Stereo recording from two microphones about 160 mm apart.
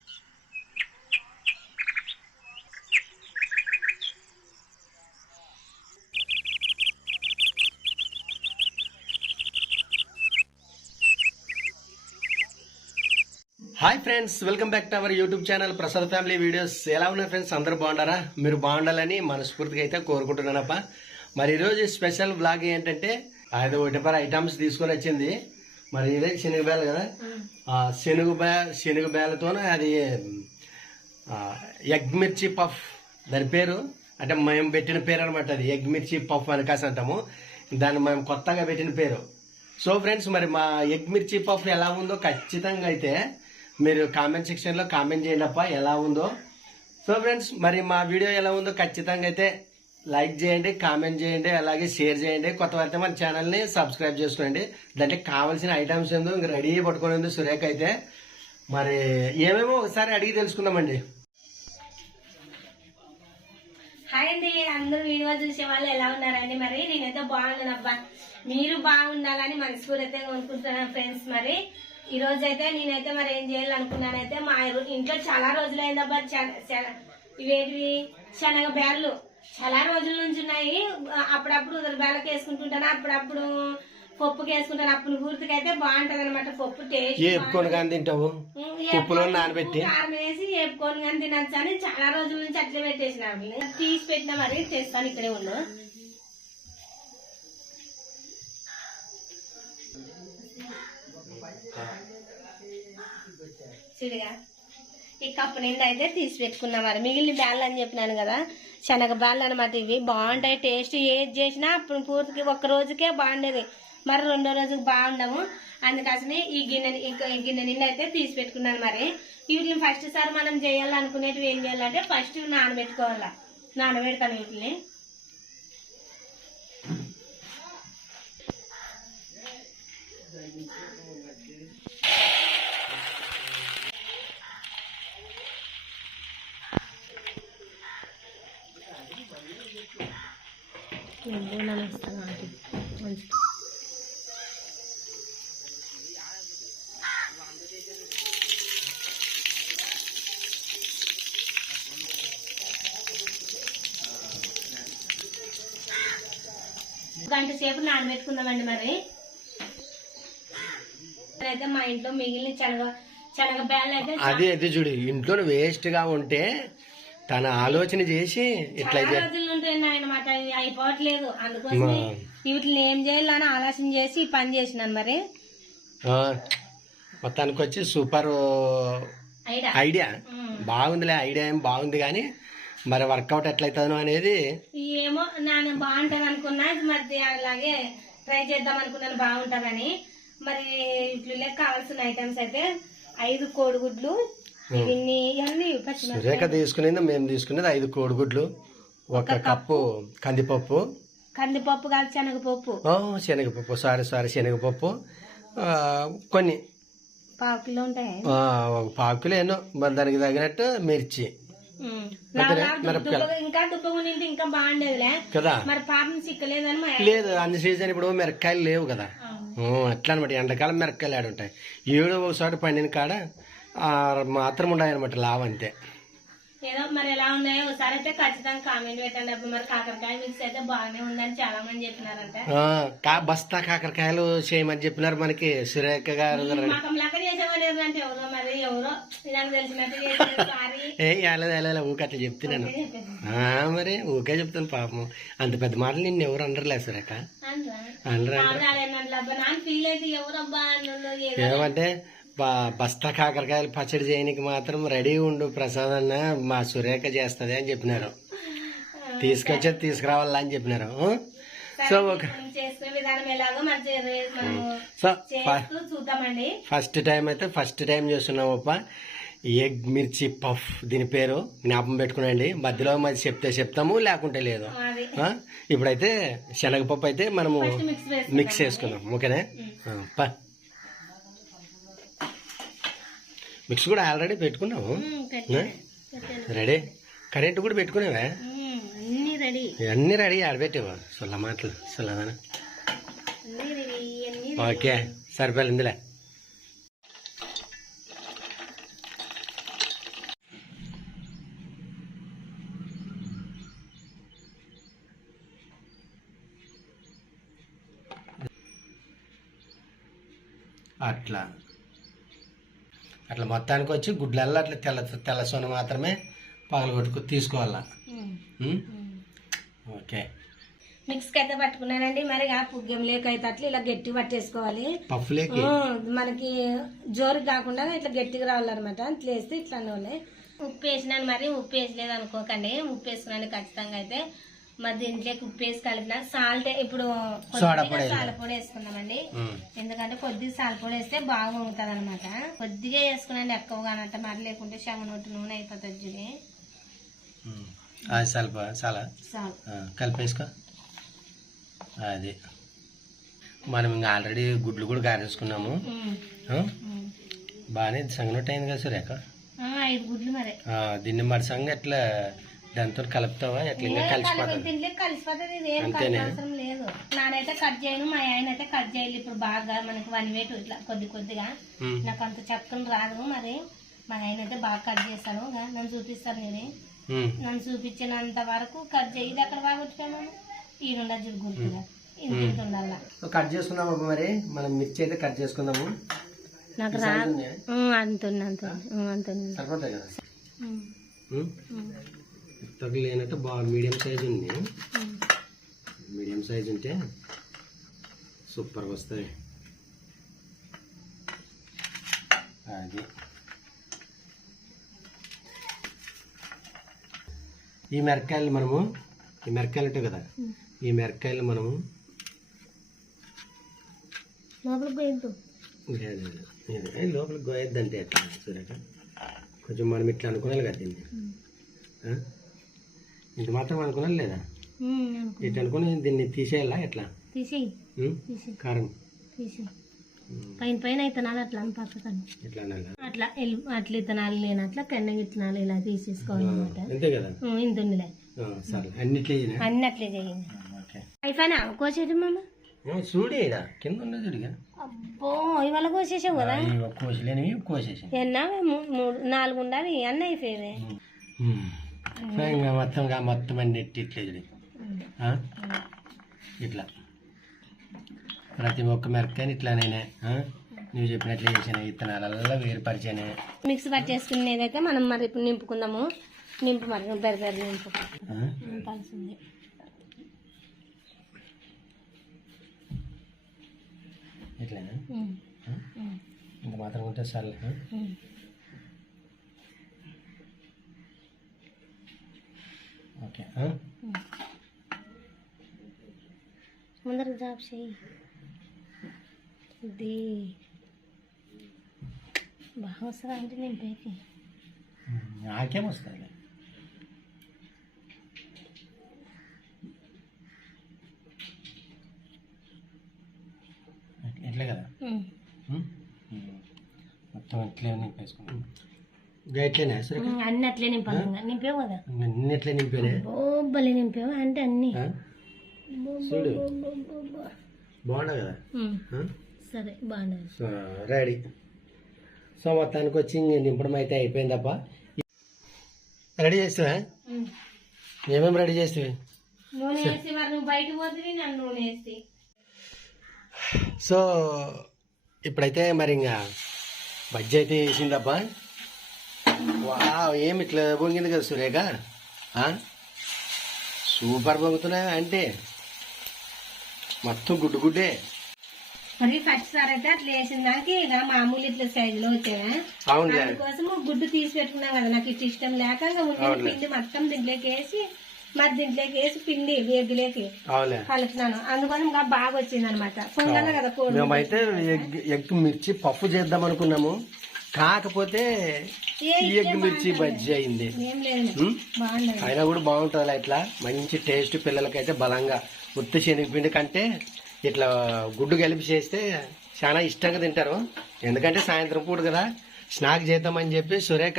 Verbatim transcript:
Hi friends, welcome back to our YouTube channel Prasad family videos. ఎలా ఉన్నాయి friends? అందరూ బాగుండారా? మీరు బాగుండాలని మనస్ఫూర్తిగా అయితే కోరుకుంటున్నానప్ప. మరి ఈరోజు స్పెషల్ బ్లాగ్ ఏంటంటే ఐదు ఒకటి ఐటమ్స్ తీసుకొని వచ్చింది. మరి ఇదే శనగ బేలు కదా, శనగ బే శనగ బేలతోనే అది ఎగ్ మిర్చి పఫ్ దాని పేరు, అంటే మేము పెట్టిన పేరు అనమాట. అది ఎగ్ మిర్చి పఫ్ అని కాసి అంటాము, దాన్ని మేము కొత్తగా పెట్టిన పేరు. సో ఫ్రెండ్స్, మరి మా ఎగ్ మిర్చి పఫ్ ఎలా ఉందో ఖచ్చితంగా అయితే మీరు కామెంట్ సెక్షన్లో కామెంట్ చేయండి అప్ప, ఎలా ఉందో. సో ఫ్రెండ్స్, మరి మా వీడియో ఎలా ఉందో ఖచ్చితంగా అయితే లైక్ చేయండి, కామెంట్ చేయండి, అలాగే షేర్ చేయండి. కొత్త వారితో మన ఛానల్ని సబ్స్క్రైబ్ చేసుకోండి. దాంట్లో కావాల్సిన ఐటమ్స్ ఏందో ఇంక రెడీ పట్టుకునేందు సురేఖ అయితే. మరి ఏమేమో ఒకసారి అడిగి తెలుసుకుందామండి. హాయ్ అండి, అందరూ వీడియో చూసే వాళ్ళు ఎలా ఉన్నారండి? మరి నేనైతే బాగున్నాను అబ్బా, మీరు బాగుండాలని మనస్ఫూర్తిగా అనుకుంటున్నాను ఫ్రెండ్స్. మరి ఈ రోజు అయితే నేనైతే మరి ఏం చేయాలనుకున్నానైతే, మా ఇంట్లో చాలా రోజులైందబ్బా ఇవేటివి శనగ బేళ్ళు చాలా రోజుల నుంచి ఉన్నాయి. అప్పుడప్పుడు ఉదర బేళ్ళకి వేసుకుంటుంటాను, అప్పుడప్పుడు పప్పుకి వేసుకుంటాను. అప్పుడు పూర్తిగా అయితే బాగుంటది అనమాట. పప్పు టేస్ట్ కారం వేసి వేపుకొని కానీ తినచ్చు అని చాలా రోజుల నుంచి అట్లే పెట్టేసిన తీసి పెట్టినా. మరి చేస్తాను, ఇక్కడే ఉన్నా. చూడగా ఈ కప్పు నిండా అయితే తీసి పెట్టుకున్నాం. మరి మిగిలిన బ్యాళ్ళు అని చెప్పినాను కదా, శనగ బ్యాళ్ళు అనమాట. ఇవి బాగుంటాయి, టేస్ట్ ఏది చేసినా అప్పుడు పూర్తికి ఒక్క రోజుకే బాగుండేది, మరి రెండో రోజుకి బాగుండము. అందుకోసమే ఈ గిన్నె ఈ గిన్నె నిండా అయితే తీసి పెట్టుకున్నాను. మరి వీటిని ఫస్ట్ సారి మనం చేయాలనుకునేటివి ఏం చేయాలంటే ఫస్ట్ నానబెట్టుకోవాలా. నానబెడతాను వీటిని. గంట సేపు నానబెట్టుకుందామండి. మరి అయితే మా ఇంట్లో మిగిలిన శనగ శనగ బేళ్ళు అయితే అదే అది చూడు, ఇంట్లో వేస్ట్ గా ఉంటే తన ఆలోచన చేసి ఇట్లా అయిపోవట్లేదు, అందుకోసం వీటిని ఏం చేయాలని ఆలోచన చేసి పని చేసినాను. మరి మొత్తానికి వచ్చి సూపర్ ఐడియా బాగుందిలే, ఐడియా ఏం బాగుంది కానీ మరి వర్కౌట్ ఎట్లయితుందో అనేది ఏమో. నేను బాగుంటది అనుకున్నా, మరి అలాగే ట్రై చేద్దాం అనుకున్నాను బాగుంటదని. మరి ఇట్లా కావాల్సిన ఐటమ్స్ అయితే ఐదు కోడిగుడ్లు, సురేఖ తీసుకునేది మేము తీసుకునేది ఐదు కోడిగుడ్లు, ఒక కప్పు కందిపప్పు, కందిపప్పు కాదు శనగపప్పు, శనగపప్పు సారీ సారీ శనగపప్పు కొన్ని పావు కిలో ఉంటాయి, పావు కిలో ఎన్నో దానికి తగినట్టు మిర్చి. లేదు అన్ని సీజన్ ఇప్పుడు మిరపకాయలు లేవు కదా, అట్లా అనమాట. ఎండాకాలం మిరపకాయలు ఆడుంటాయి, ఏడో ఒకసారి పండిన కాడ మాత్రం ఉన్నాయన్నమాట లావు అంతే. ఏదో మరి ఎలా ఉన్నాయో ఒకసారి అయితే ఖచ్చితంగా కామెంట్ పెట్టండి. అప్పుడు మరి కాకరకాయ మిక్స్ అయితే బాగానే ఉందని చాలా మంది చెప్పినారంటే, బస్తా కాకరకాయలు చేయమని చెప్పినారు మనకి సురేఖ గారు. చేసేవాళ్ళు ఎవరో మరి ఎవరో నాకు తెలిసినట్టు ఏ ఎలా ఊకట్లా చెప్తున్నాను మరి ఊకే చెప్తాను. పాపం అంత పెద్ద మాటలు నిన్ను ఎవరు అనరులే సురేఖ. ఏమంటే బస్తా కాకరకాయలు పచ్చడి చేయడానికి మాత్రం రెడీ ఉండు ప్రసాద్ అన్న, మా సురేఖ చేస్తుంది అని చెప్పినారు. తీసుకొచ్చేది తీసుకురావాలా అని చెప్పినారు. So okay, so first time అయితే ఫస్ట్ టైం చేస్తున్నాం అప్ప ఎగ్ మిర్చి పఫ్. దీని పేరు జ్ఞాపకం పెట్టుకునండి, మధ్యలో మరి చెప్తే చెప్తాము లేకుంటే లేదు. ఇప్పుడైతే శనగపప్పు అయితే మనము మిక్స్ చేసుకుందాం. ఓకేనా, మిక్స్ కూడా ఆల్రెడీ పెట్టుకున్నాము, రెడీ. కరెంట్ కూడా పెట్టుకునేవా? అన్ని రెడీ ఆడబెట్టావా? సొల్ల మాటలు సొల్లదానా. ఓకే సరిపోయిందిలే. అట్లా అట్లా మొత్తానికి వచ్చి గుడ్లల్లా అట్లా తెల్ల తెల్ల సొన మాత్రమే పగలగొట్టుకు తీసుకోవాలా. ఓకే, మిక్స్కి అయితే పట్టుకున్నానండి. మరి ఆ పుగ్గం లేక అయితే అట్లా ఇలా గట్టి పట్టేసుకోవాలి. పఫ్లేకి మనకి జోరు కాకుండా ఇట్లా గట్టిగా రావాలన్నమాట. ఇట్లా వేస్తే ఇట్లా అన్నోలే. ఉప్పు వేసినాను, మరి ఉప్పు వేసలేదు అనుకోకండి. ఉప్పు వేసుకున్నాను ఖచ్చితంగా. అయితే మరి దీంట్లోకి ఉప్పు వేసి కలిపిన సాల్ట్ ఇప్పుడు కొద్దిగా సాలపొడి వేసుకున్నామండి. ఎందుకంటే కొద్దిగా సాలపొడి వేస్తే బాగా వంగుతుంది అనమాట. కొద్దిగా వేసుకున్నాండి, ఎక్కువగా అన్నట్టు. మరి లేకుంటే శమనొట్టు నూనె అయిపోతుంది చూడి. కలిపేసుకో. అది మనం ఇంకా ఆల్రెడీ గుడ్లు కూడా గారేసుకున్నాము. బాగానే సంగనొట్టు అయింది కదా సురేఖ. ఐదు గుడ్లు మరి దీన్ని మరి సంగ ఎట్లా దాంతో కలుపుతావా? ఎట్లా ఇంకా కలిసిపోతుంది? కలిసిపోతుంది, అంతేనే. నానైతే కట్ చేయను, మా ఆయన అయితే కట్ చేయాలి. ఇప్పుడు బాగా మనకి వన్ వేట్ ఇట్లా కొద్ది కొద్దిగా. నాకు అంత చక్కని రాదు. మరి మా ఆయన అయితే బాగా కట్ చేస్తాను. నన్ను చూపిస్తాను. నేను నన్ను చూపించినంత వరకు కట్ చేయి. ఇది అక్కడ బాగా కొట్టుకోను. ఈ ఉండదు గుర్తుగా ఇంత ఉండాల. కట్ చేసుకుందాం మరి. మనం మిర్చి అయితే కట్ చేసుకుందాము. నాకు రాదు. అంత అంత అంత సరిపోతాయి కదా. తగ్గలేనట్టు బాగా మీడియం సైజ్ ఉంది. మీడియం సైజ్ ఉంటే సూపర్గా వస్తాయి. అది ఈ మిరపకాయలు మనము ఈ మిరపకాయలు ఉంటాయి కదా, ఈ మిరపకాయలు మనము లోపలికి గోయద్దంటే ఎట్లా సురేఖ? కొంచెం మనం ఇట్లా అనుకున్నాను కదా దీన్ని. ఇంత మాత్రం అనుకున్నాను లేదా? ఇట్లా అనుకుని దీన్ని తీసేయాలా? ఎట్లా కారం పైన పైన ఇత్తనాలు అట్లా ఎట్లా అట్లా అట్లా ఇత్తనాలు లేనట్లా పెన్న ఇత్తనాలు ఇలా తీసేసుకోవాలన్నమాట. అంతే కదా. ఇంత ఉందిలే. అన్ని అట్లే చేయండి. అయిపోయినా కోసేది మామ చూడే కింద ఉన్నది చూడిగా. అబ్బో ఇవాళ కోసేసావు కదా. కోసలేని కోసేసా ఎన్నా మూడు నాలుగు ఉండాలి. అన్న అయిపోయేది మొత్తం మొత్తం అన్ని ఎట్టి ఇట్లా చూడి. ఇట్లా ప్రతి ఒక్క మిరపకాయని ఇట్లానే నువ్వు చెప్పినట్లే చేసాను. ఇత్తనాలల్లా వేరు పరిచాను. మిక్స్ పట్టేసుకునేదైతే మనం మరి ఇప్పుడు నింపుకుందాము. నింపు మరి బెరబెర నింపు నింపాల్సింది. ఇట్లానా? ఇంత మాత్రం ఉంటే సర్లే. ఓకే, ముందర జాబ్ చేయి. ఇది బాగా వస్తుందా అంటే నేను పైకి నాకేం వస్తుంది. ఎట్లే కదా మొత్తం అట్లే నింపేసుకున్నాం. అట్లేనా అన్ని అట్లే నింపాలి. నింపేవు కదా అన్ని అట్లే నింపేనే. బొబ్బలే నింపేవు అంటే అన్ని చూడు బాగుండవు కదా. సరే బాగుండదు. రెడీ. సో మొత్తానికి వచ్చి నింపడం అయితే అయిపోయిందప్ప. రెడీ చేస్తావా? ఏమేమి రెడీ చేస్తావి? సో ఇప్పుడైతే మరి ఇంకా బజ్జీ అయితే వేసిందప్ప. వా ఏమి ఇట్లా పొంగింది కదా సురేఖ. సూపర్ పొంగుతున్నా అంటే మొత్తం గుడ్డు గుడ్డే. మరి ఫస్ట్ సార్ అయితే అట్లా వేసిన దానికి ఇక మామూలు ఇట్లా సైజ్ లో వచ్చావా. అందుకోసం గుడ్డు తీసి పెట్టుకున్నాం కదా. నాకు ఇట్లా ఇష్టం లేక పిండి మొత్తం దీంట్లోకి వేసి మరి దీంట్లోకి వేసి పిండి ఎగ్గులోకి కలుపుతున్నాను. అందుకోసం ఇంకా బాగా వచ్చింది అనమాట. పొంగల కదా. మేమైతే ఎగ్ మిర్చి పప్పు చేద్దాం అనుకున్నాము. కాకపోతే ఎగ్ మిర్చి బజ్జీ అయింది. అయినా కూడా బాగుంటుంది. ఇట్లా మంచి టేస్ట్ పిల్లలకైతే బలంగా. ఉత్తి శనగపిండి కంటే ఇట్లా గుడ్డు కలిపి చేస్తే చాలా ఇష్టంగా తింటారు. ఎందుకంటే సాయంత్రం పూట కదా స్నాక్ చేద్దామని చెప్పి సురేఖ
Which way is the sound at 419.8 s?
5° left (ahead or behind).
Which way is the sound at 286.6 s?
Centre (ahead or behind).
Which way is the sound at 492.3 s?
Centre (ahead or behind).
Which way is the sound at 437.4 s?
10° right (ahead or behind).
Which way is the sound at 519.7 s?
Centre (ahead or behind).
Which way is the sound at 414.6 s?
15° left (ahead or behind).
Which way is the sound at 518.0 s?
20° left (ahead or behind).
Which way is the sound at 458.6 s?
Centre (ahead or behind).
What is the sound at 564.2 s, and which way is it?
Speech, 10° left (ahead or behind).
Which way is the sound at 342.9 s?
25° left (ahead or behind).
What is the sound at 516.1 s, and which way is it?
Speech, 15° left (ahead or behind).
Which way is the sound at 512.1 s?
15° left (ahead or behind).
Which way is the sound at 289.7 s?
20° left (ahead or behind).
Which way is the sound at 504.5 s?
15° left (ahead or behind).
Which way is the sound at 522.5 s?
10° left (ahead or behind).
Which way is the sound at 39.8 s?
5° right (ahead or behind).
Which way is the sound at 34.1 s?
5° right (ahead or behind).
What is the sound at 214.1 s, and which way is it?
A woman's voice, 25° left (ahead or behind).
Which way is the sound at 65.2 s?
20° left (ahead or behind).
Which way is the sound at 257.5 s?
Centre (ahead or behind).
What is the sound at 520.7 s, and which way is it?
Speech, 15° left (ahead or behind).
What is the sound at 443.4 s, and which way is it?
Speech, 10° left (ahead or behind).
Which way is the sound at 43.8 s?
5° right (ahead or behind).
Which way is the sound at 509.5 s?
20° left (ahead or behind).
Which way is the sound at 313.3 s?
5° right (ahead or behind).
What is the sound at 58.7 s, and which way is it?
Speech, 10° right (ahead or behind).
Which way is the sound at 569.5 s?
10° left (ahead or behind).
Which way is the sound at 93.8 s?
30° left (ahead or behind).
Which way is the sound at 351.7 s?
Centre (ahead or behind).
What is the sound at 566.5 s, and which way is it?
Speech, 10° right (ahead or behind).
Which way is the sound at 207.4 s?
20° left (ahead or behind).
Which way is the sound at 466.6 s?
20° right (ahead or behind).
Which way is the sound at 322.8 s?
25° left (ahead or behind).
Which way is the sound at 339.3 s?
Centre (ahead or behind).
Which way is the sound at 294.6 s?
Centre (ahead or behind).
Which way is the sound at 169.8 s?
40° left (ahead or behind).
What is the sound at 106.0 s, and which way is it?
A woman's voice, 25° left (ahead or behind).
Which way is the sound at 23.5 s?
15° right (ahead or behind).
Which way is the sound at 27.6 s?
Centre (ahead or behind).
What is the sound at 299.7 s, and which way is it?
Mechanisms, centre (ahead or behind).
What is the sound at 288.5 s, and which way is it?
Dog, 65° left (ahead or behind).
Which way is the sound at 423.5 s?
15° left (ahead or behind).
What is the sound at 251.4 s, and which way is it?
A man's voice, centre (ahead or behind).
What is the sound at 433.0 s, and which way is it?
A woman's voice, 5° right (ahead or behind).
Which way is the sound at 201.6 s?
15° left (ahead or behind).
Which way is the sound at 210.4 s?
5° left (ahead or behind).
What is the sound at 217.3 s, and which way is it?
Speech, centre (ahead or behind).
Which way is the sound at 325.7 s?
25° left (ahead or behind).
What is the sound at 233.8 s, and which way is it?
A man's voice, centre (ahead or behind).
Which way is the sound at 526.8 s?
Centre (ahead or behind).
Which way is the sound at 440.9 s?
10° left (ahead or behind).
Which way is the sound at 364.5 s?
15° left (ahead or behind).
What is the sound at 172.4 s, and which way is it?
A woman's voice, 20° left (ahead or behind).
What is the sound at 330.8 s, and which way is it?
A woman's voice, 5° left (ahead or behind).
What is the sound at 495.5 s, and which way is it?
Speech, 15° left (ahead or behind).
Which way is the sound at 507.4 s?
35° left (ahead or behind).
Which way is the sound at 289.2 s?
90° left.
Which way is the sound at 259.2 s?
5° left (ahead or behind).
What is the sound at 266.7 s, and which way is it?
Speech, 10° left (ahead or behind).